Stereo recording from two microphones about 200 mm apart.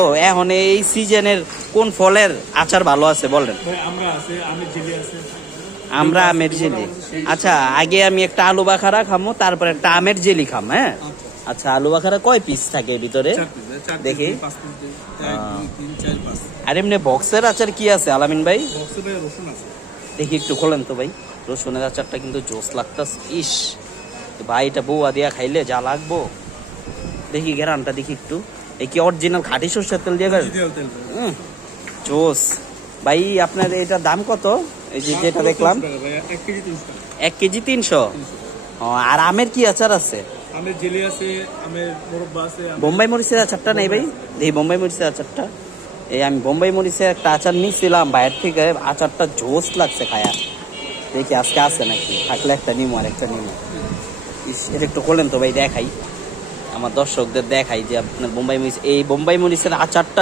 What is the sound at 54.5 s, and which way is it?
Speech, 15° left (ahead or behind).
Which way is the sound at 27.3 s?
10° left (ahead or behind).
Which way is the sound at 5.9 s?
5° right (ahead or behind).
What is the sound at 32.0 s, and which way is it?
Speech, 5° left (ahead or behind).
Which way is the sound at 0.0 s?
10° left (ahead or behind).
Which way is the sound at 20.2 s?
5° left (ahead or behind).